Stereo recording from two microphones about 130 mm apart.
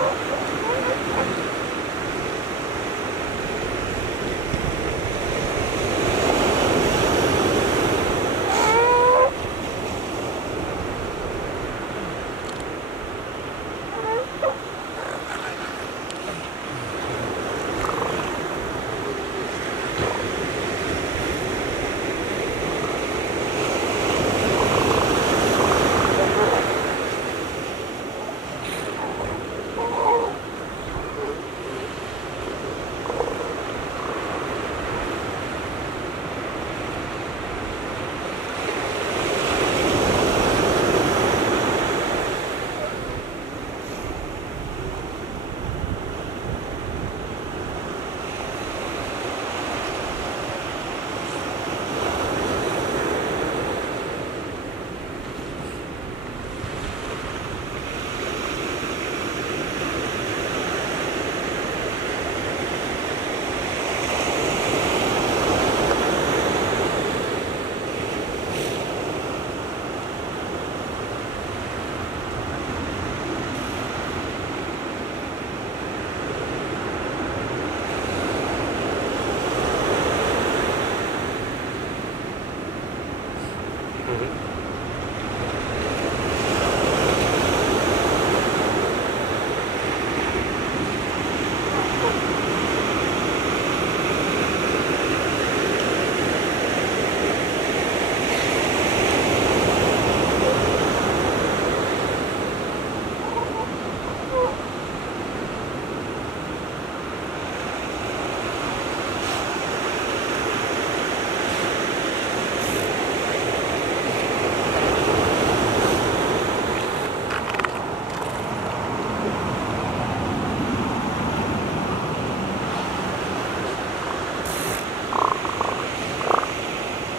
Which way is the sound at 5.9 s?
25° right (ahead or behind).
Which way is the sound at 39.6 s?
25° right (ahead or behind).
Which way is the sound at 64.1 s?
25° right (ahead or behind).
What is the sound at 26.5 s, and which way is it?
Waves, 35° right (ahead or behind).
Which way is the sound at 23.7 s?
25° right (ahead or behind).